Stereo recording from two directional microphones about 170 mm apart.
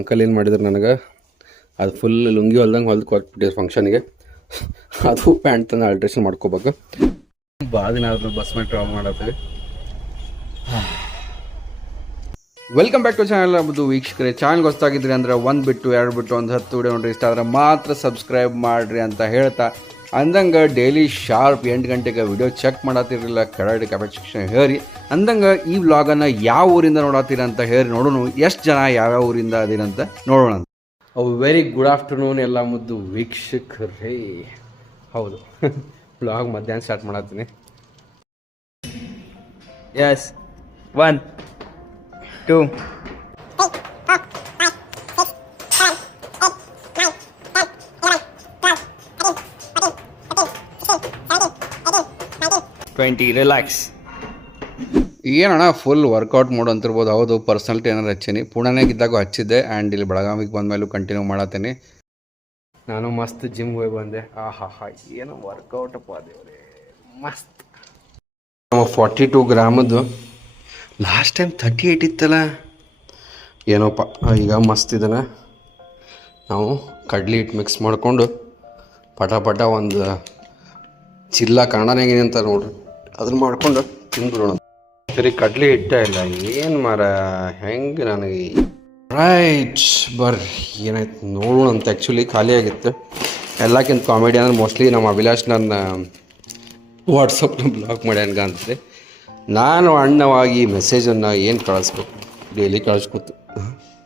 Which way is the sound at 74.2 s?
20° right (ahead or behind).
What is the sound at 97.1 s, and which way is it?
Speech, 35° right (ahead or behind).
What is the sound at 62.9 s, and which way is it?
A man's voice, 15° left (ahead or behind).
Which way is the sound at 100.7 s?
25° right (ahead or behind).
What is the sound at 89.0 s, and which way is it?
Speech, 15° right (ahead or behind).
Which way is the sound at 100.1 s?
5° right (ahead or behind).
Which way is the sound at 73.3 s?
10° right (ahead or behind).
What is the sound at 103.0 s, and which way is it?
Speech, 65° right (ahead or behind).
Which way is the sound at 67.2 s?
10° left (ahead or behind).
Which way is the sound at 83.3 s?
Centre (ahead or behind).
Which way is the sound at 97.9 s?
20° right (ahead or behind).